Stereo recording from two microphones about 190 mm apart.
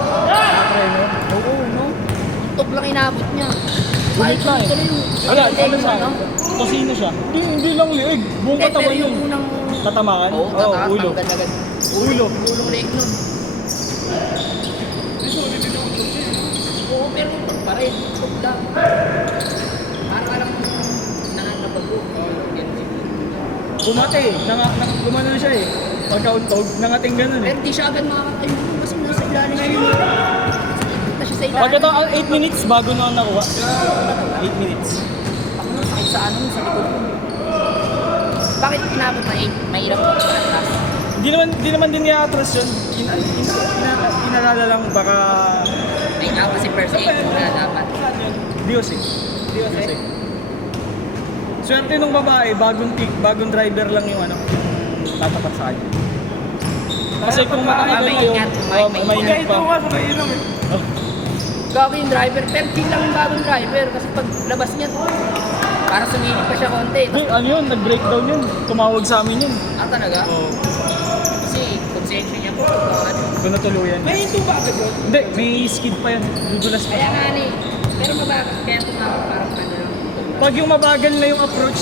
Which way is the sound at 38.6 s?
10° right (ahead or behind).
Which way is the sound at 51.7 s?
55° left (ahead or behind).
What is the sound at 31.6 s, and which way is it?
Speech, 30° right (ahead or behind).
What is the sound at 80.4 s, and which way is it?
Speech, 60° left (ahead or behind).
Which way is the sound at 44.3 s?
50° left (ahead or behind).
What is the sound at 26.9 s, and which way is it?
Speech, 50° left (ahead or behind).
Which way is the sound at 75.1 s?
60° left (ahead or behind).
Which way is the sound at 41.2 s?
35° left (ahead or behind).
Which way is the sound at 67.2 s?
25° right (ahead or behind).